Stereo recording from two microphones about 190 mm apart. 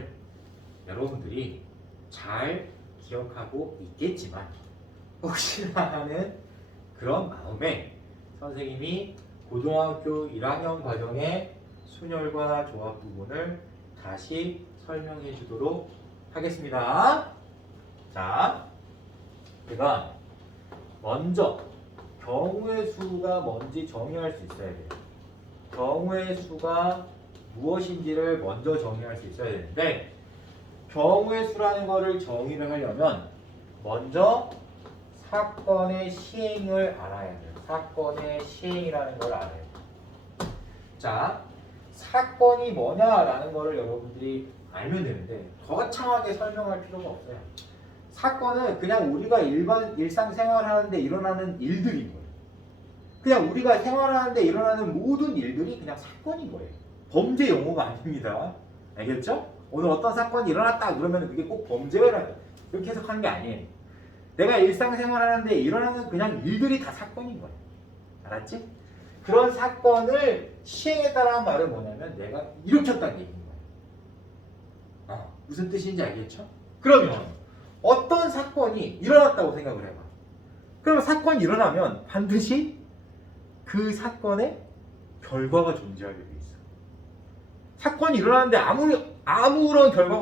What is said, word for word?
여러분들이 잘 기억하고 있겠지만 혹시나 하는 그런 마음에 선생님이 고등학교 일 학년 과정의 순열과 조합 부분을 다시 설명해 주도록 하겠습니다. 자, 제가 먼저 경우의 수가 뭔지 정의할 수 있어야 돼요. 경우의 수가 무엇인지를 먼저 정의할 수 있어야 되는데, 경우의 수라는 것을 정의를 하려면 먼저 사건의 시행을 알아야 돼요. 사건의 시행이라는 걸 알아야 돼요. 자, 사건이 뭐냐라는 거를 여러분들이 알면 되는데 거창하게 설명할 필요가 없어요. 사건은 그냥 우리가 일반 일상생활하는데 일어나는 일들인 거예요. 그냥 우리가 생활하는데 일어나는 모든 일들이 그냥 사건인 거예요. 범죄 용어가 아닙니다. 알겠죠? 오늘 어떤 사건이 일어났다 그러면 그게 꼭 범죄라 그렇게 해석하는 게 아니에요. 내가 일상생활하는데 일어나는 그냥 일들이 다 사건인 거예요. 알았지? 그런 사건을 시행했다라는 말은 뭐냐면 내가 일으켰다는 얘기인 거예요. 어, 무슨 뜻인지 알겠죠? 그러면 어떤 사건이 일어났다고 생각을 해봐. 그러면 사건이 일어나면 반드시 그 사건에 결과가 존재하게 돼 있어. 사건이 일어나는데 아무리, 아무런 결과가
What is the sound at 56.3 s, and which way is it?
A man's voice, 15° left (ahead or behind).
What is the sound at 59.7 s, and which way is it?
A man's voice, 15° left (ahead or behind).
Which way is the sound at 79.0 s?
15° left (ahead or behind).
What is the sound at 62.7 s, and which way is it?
A man's voice, 15° left (ahead or behind).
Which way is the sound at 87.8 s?
5° left (ahead or behind).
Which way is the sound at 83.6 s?
10° left (ahead or behind).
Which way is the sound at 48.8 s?
20° left (ahead or behind).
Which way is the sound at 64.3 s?
10° left (ahead or behind).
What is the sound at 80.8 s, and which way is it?
A woman's voice, 15° left (ahead or behind).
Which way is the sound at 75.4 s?
25° left (ahead or behind).